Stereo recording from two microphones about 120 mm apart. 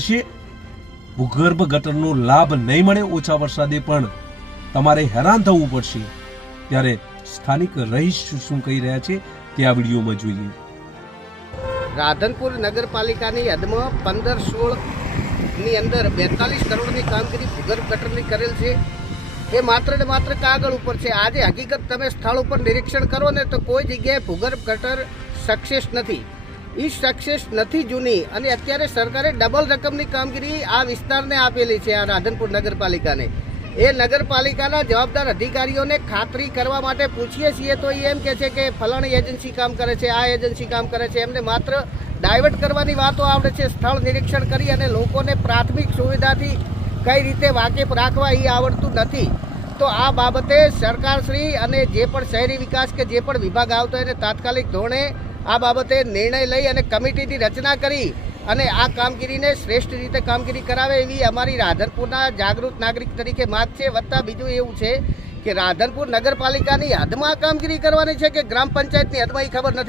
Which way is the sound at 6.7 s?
10° right (ahead or behind).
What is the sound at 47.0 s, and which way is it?
Speech, 15° right (ahead or behind).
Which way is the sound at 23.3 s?
50° right (ahead or behind).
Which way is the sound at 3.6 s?
10° right (ahead or behind).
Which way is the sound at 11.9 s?
10° right (ahead or behind).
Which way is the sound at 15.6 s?
60° right (ahead or behind).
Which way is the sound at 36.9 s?
10° right (ahead or behind).